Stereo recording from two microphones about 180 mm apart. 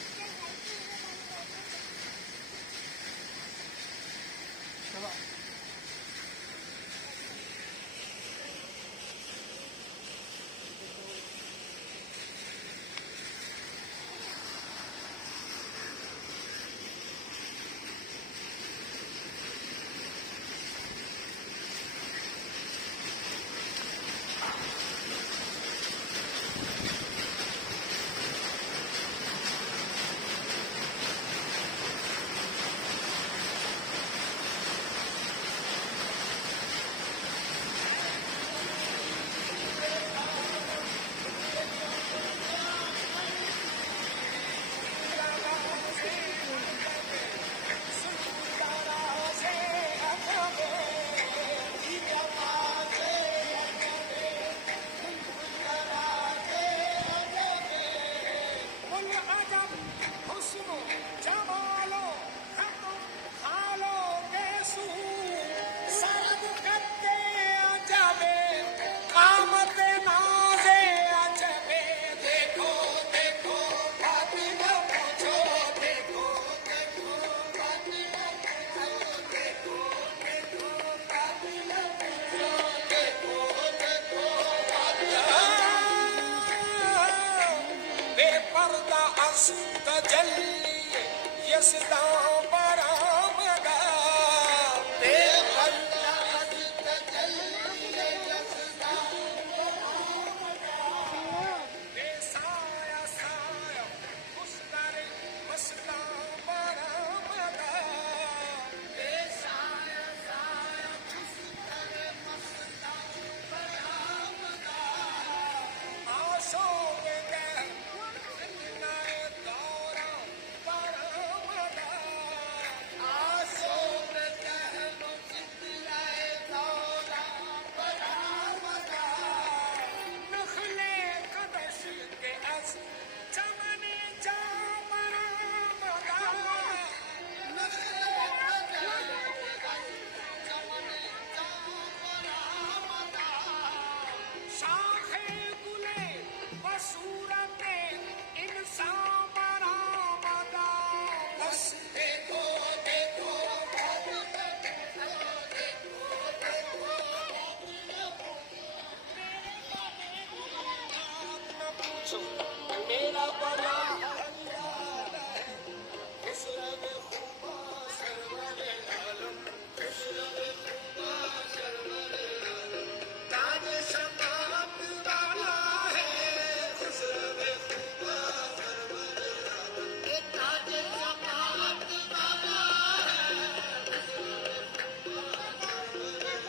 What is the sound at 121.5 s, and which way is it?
Music, 55° right (ahead or behind).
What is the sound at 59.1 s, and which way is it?
Vehicle, 35° right (ahead or behind).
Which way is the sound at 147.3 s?
55° right (ahead or behind).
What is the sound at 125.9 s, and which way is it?
Music, 65° right (ahead or behind).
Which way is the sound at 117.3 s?
60° right (ahead or behind).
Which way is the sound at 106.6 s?
60° right (ahead or behind).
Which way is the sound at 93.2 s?
75° right (ahead or behind).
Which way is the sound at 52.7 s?
40° right (ahead or behind).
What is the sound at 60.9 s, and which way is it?
Vehicle, 35° right (ahead or behind).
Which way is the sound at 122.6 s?
60° right (ahead or behind).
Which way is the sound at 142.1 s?
60° right (ahead or behind).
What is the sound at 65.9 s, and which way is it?
Music, 50° right (ahead or behind).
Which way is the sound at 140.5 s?
60° right (ahead or behind).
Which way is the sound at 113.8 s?
60° right (ahead or behind).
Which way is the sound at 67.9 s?
70° right (ahead or behind).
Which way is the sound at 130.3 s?
60° right (ahead or behind).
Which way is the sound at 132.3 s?
60° right (ahead or behind).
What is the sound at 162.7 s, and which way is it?
Music, 25° right (ahead or behind).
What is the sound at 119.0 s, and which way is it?
Music, 65° right (ahead or behind).